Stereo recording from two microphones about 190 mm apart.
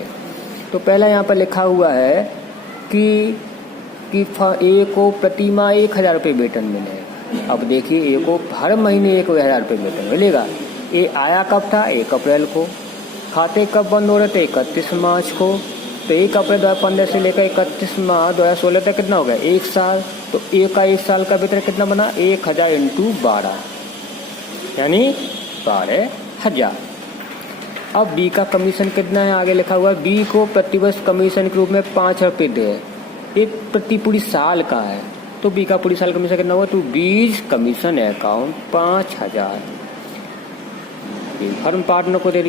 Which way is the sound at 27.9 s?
30° left (ahead or behind).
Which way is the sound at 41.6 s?
30° left (ahead or behind).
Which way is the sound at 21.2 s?
30° left (ahead or behind).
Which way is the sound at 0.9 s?
25° left (ahead or behind).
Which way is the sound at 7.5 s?
20° left (ahead or behind).